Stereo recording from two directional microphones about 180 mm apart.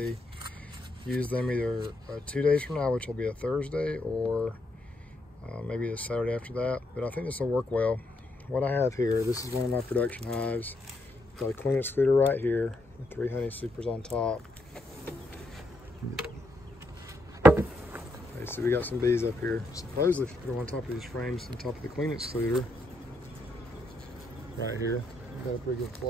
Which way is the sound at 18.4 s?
10° left (ahead or behind).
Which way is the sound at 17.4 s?
15° right (ahead or behind).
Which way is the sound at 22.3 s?
25° left (ahead or behind).